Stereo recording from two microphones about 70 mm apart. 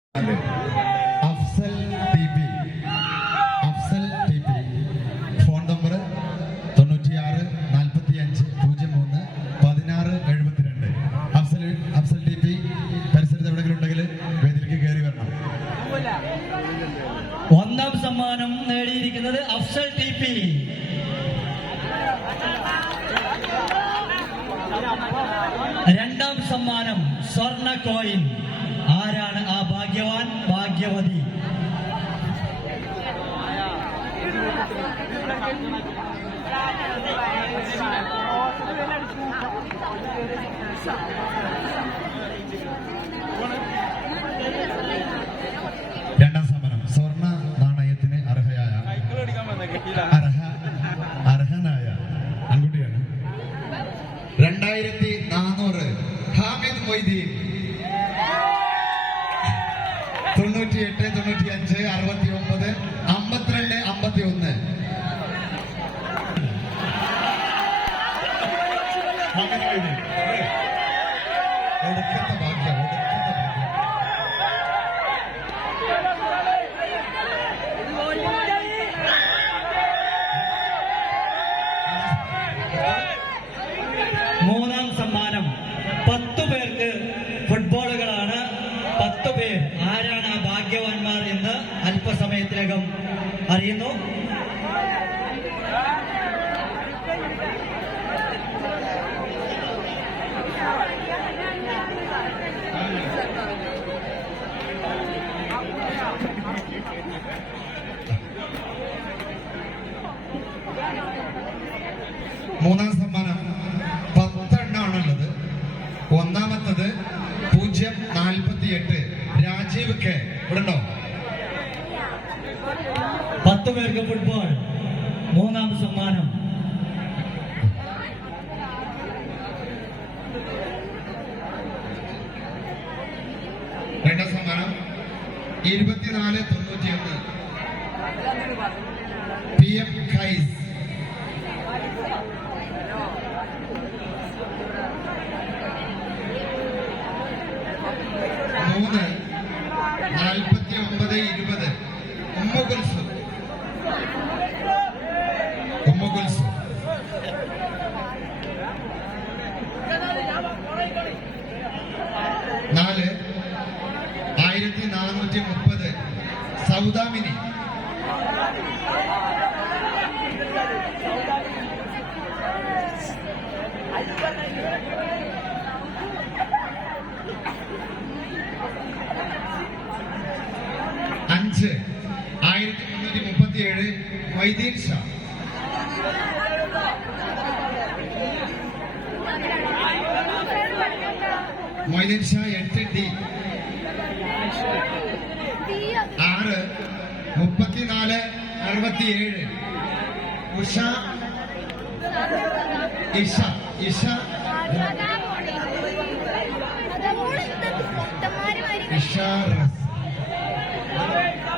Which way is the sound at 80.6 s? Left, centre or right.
Right.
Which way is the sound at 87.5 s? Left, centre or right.
Left.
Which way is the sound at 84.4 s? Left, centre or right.
Left.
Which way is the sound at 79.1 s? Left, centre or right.
Right.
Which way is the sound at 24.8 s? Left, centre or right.
Centre.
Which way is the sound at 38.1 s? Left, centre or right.
Centre.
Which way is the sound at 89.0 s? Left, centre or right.
Centre.